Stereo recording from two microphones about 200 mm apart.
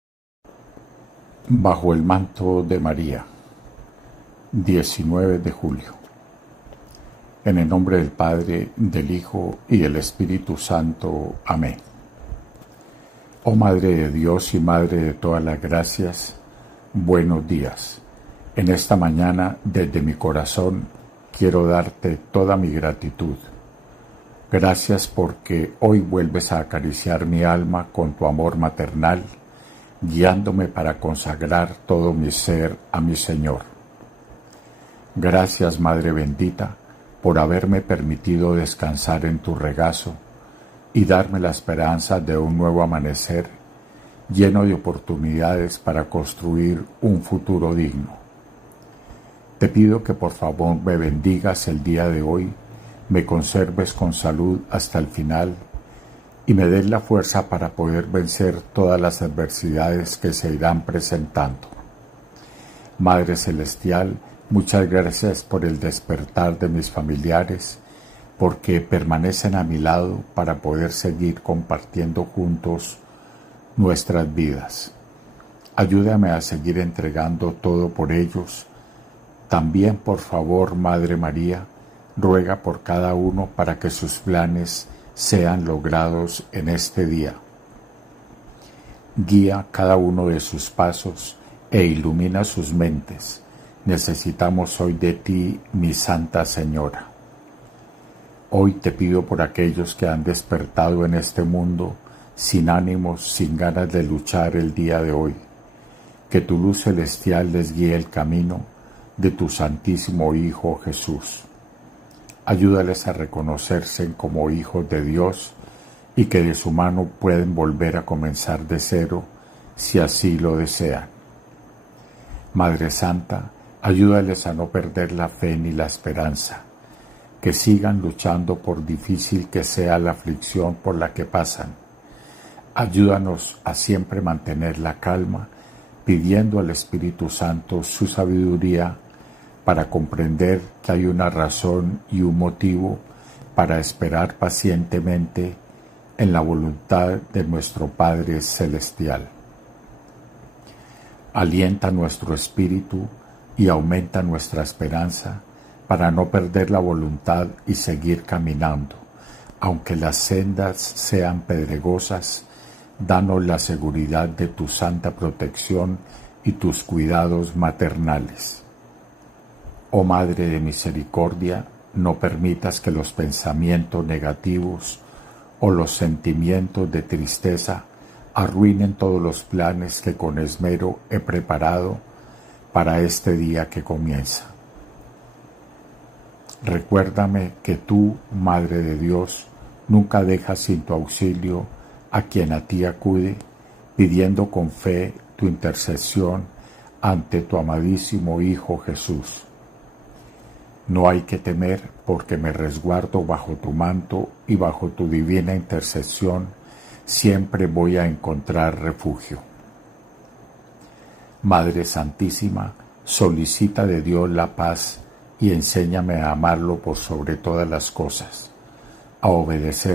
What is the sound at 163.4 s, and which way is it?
Speech, 10° right (ahead or behind).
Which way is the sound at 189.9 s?
10° right (ahead or behind).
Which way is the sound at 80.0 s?
15° right (ahead or behind).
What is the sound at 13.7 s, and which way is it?
Speech, 15° left (ahead or behind).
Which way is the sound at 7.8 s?
15° left (ahead or behind).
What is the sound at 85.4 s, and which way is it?
Speech, centre (ahead or behind).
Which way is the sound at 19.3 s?
10° left (ahead or behind).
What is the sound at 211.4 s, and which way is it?
Speech, 10° right (ahead or behind).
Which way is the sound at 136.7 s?
10° right (ahead or behind).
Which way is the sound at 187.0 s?
10° right (ahead or behind).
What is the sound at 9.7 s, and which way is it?
Speech, 15° left (ahead or behind).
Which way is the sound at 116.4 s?
10° right (ahead or behind).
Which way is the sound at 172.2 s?
10° left (ahead or behind).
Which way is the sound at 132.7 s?
10° right (ahead or behind).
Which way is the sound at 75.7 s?
15° right (ahead or behind).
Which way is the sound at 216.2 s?
10° right (ahead or behind).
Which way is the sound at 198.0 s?
10° right (ahead or behind).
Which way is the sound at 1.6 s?
Centre (ahead or behind).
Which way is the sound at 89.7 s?
15° right (ahead or behind).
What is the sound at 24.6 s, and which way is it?
Speech, 10° right (ahead or behind).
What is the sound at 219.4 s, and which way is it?
Speech, 10° left (ahead or behind).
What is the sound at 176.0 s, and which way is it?
Speech, 10° right (ahead or behind).